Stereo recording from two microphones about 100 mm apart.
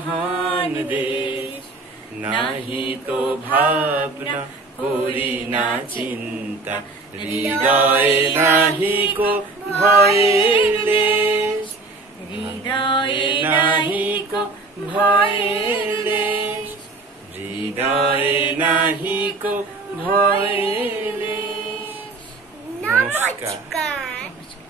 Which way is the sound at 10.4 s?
15° right (ahead or behind).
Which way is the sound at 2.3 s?
65° left (ahead or behind).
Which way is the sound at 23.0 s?
25° right (ahead or behind).